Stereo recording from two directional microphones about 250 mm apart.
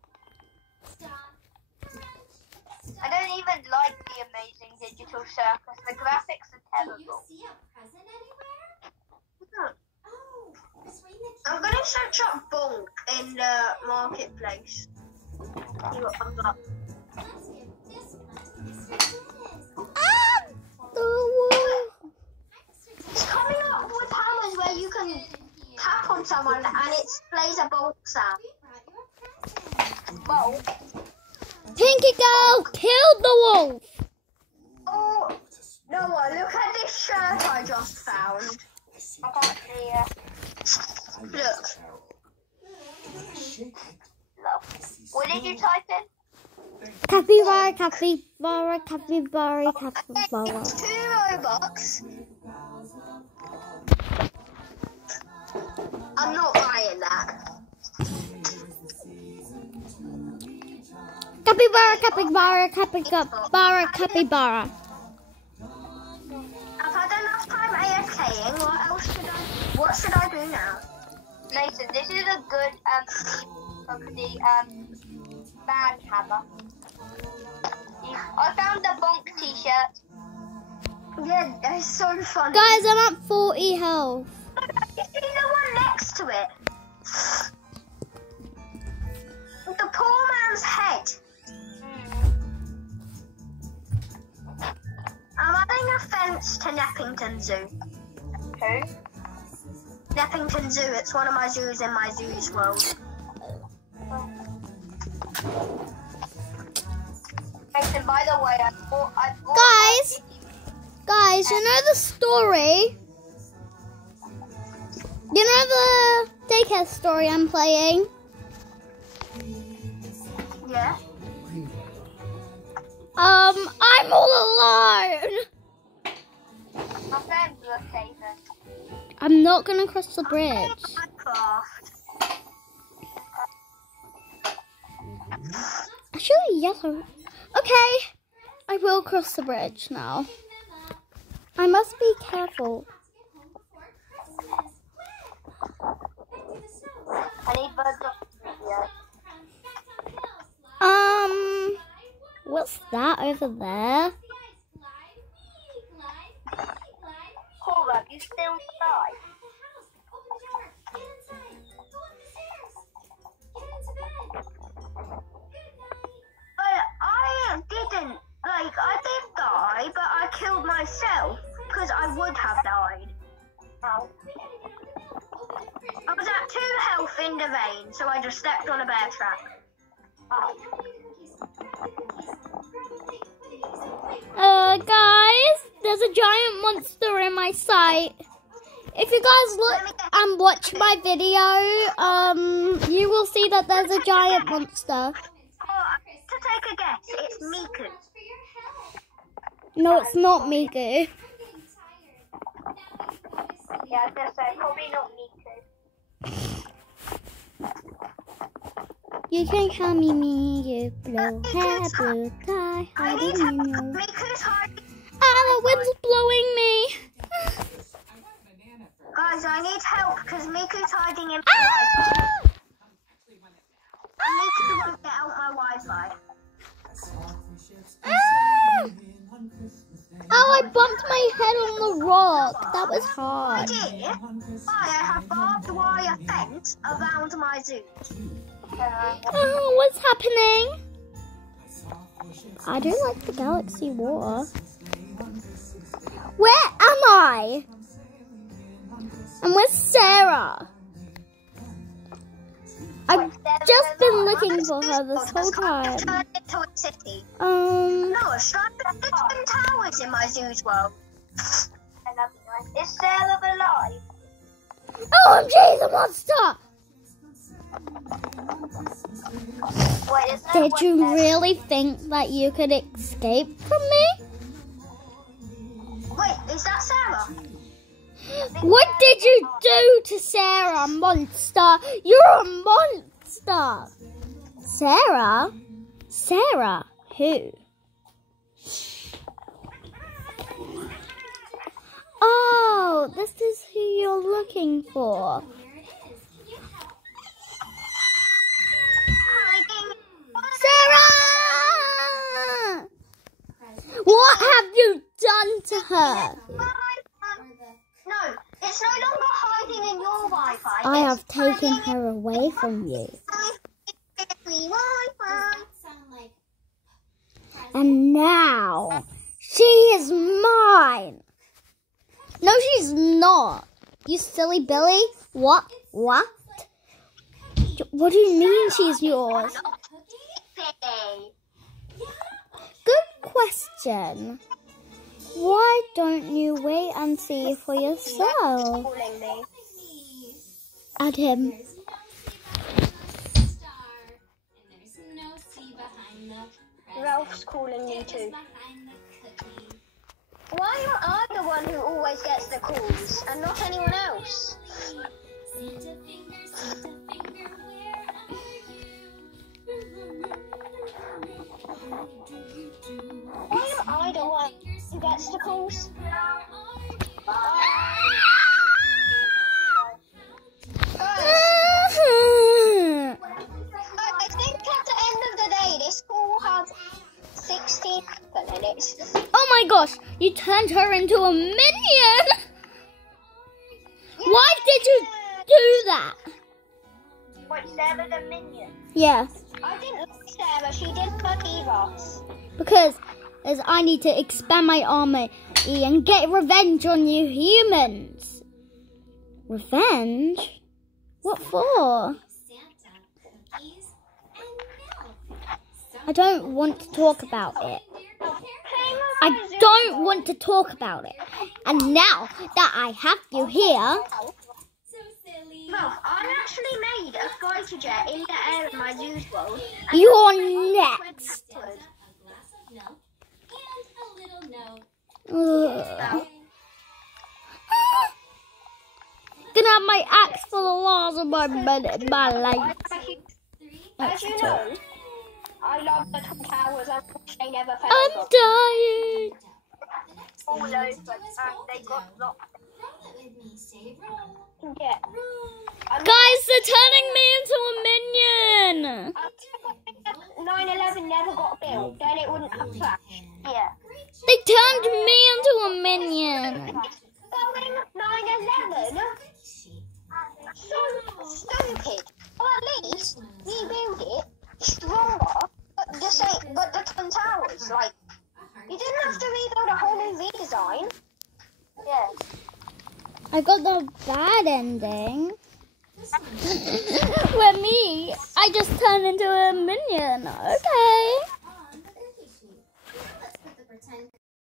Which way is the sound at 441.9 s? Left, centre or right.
Left.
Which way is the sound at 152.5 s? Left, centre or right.
Centre.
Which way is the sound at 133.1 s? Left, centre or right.
Left.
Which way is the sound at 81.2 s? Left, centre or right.
Left.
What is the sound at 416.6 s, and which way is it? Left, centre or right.
A woman's voice, left.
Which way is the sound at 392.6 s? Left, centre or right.
Centre.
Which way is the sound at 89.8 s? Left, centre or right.
Left.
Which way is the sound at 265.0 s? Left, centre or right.
Centre.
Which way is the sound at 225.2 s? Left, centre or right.
Left.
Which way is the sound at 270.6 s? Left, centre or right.
Centre.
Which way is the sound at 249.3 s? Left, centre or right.
Centre.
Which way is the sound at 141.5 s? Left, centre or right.
Centre.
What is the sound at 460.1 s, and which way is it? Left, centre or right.
Child singing, left.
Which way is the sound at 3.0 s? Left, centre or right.
Left.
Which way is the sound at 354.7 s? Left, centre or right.
Left.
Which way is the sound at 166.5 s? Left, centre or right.
Left.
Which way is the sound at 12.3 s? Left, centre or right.
Left.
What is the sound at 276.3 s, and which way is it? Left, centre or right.
Music, left.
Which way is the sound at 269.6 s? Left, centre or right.
Left.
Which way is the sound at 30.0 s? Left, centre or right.
Left.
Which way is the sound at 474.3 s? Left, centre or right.
Right.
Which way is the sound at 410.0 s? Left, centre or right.
Centre.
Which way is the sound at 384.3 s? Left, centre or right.
Centre.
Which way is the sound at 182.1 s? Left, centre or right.
Left.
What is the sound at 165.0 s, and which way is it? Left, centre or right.
Music, left.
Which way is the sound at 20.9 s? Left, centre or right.
Centre.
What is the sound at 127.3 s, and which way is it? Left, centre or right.
Speech, left.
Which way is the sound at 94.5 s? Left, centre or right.
Left.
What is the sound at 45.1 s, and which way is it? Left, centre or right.
A woman's voice, left.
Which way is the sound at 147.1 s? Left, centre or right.
Left.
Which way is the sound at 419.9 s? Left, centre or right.
Centre.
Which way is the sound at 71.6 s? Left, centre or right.
Left.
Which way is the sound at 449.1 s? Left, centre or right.
Left.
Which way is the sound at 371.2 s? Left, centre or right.
Centre.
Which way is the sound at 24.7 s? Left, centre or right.
Left.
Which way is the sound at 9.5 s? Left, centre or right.
Left.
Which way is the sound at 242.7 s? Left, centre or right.
Centre.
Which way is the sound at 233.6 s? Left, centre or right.
Left.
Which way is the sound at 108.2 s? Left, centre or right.
Left.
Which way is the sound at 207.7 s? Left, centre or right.
Left.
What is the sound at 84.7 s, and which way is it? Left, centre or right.
Speech, left.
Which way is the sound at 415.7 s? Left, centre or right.
Left.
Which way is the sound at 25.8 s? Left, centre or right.
Left.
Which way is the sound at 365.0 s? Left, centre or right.
Left.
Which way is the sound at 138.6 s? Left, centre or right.
Centre.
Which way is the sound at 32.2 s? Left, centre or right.
Centre.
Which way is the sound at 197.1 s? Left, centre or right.
Left.